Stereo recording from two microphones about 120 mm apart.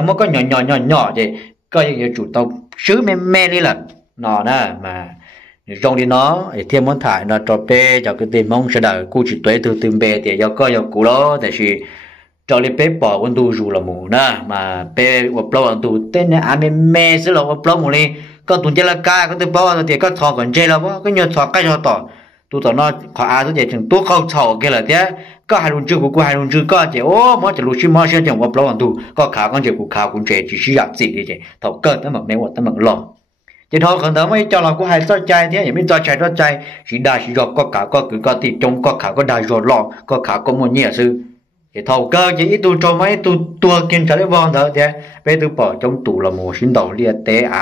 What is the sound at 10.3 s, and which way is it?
A man's voice, 5° left (ahead or behind).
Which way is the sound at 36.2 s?
25° right (ahead or behind).